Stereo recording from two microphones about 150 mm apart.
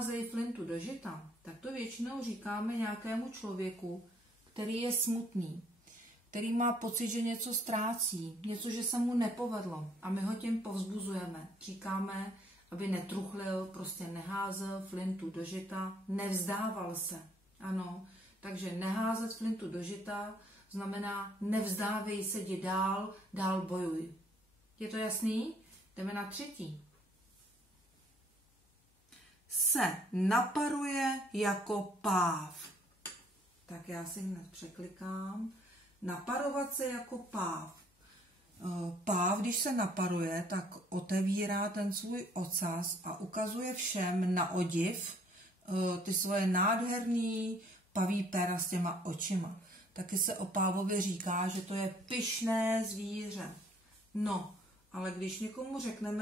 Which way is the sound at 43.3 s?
55° right (ahead or behind).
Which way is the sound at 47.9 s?
65° right (ahead or behind).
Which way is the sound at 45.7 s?
60° right (ahead or behind).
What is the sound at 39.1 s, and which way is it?
Speech, 70° right (ahead or behind).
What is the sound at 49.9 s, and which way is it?
Speech, 65° right (ahead or behind).